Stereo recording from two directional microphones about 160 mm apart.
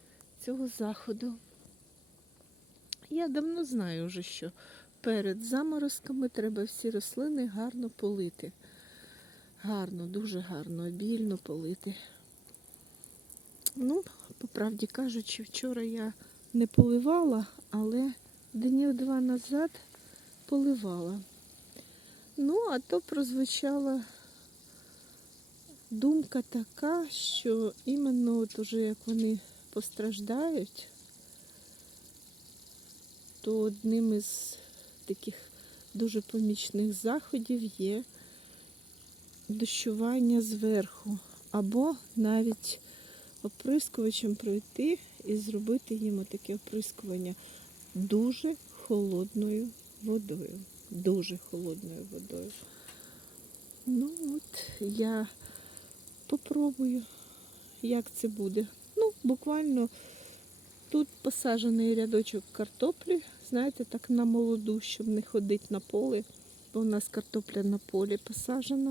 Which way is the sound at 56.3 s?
40° right (ahead or behind).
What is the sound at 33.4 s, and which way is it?
Speech, 30° right (ahead or behind).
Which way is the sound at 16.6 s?
40° right (ahead or behind).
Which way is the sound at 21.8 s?
25° right (ahead or behind).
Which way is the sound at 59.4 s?
50° right (ahead or behind).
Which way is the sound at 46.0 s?
40° right (ahead or behind).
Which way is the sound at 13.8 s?
20° right (ahead or behind).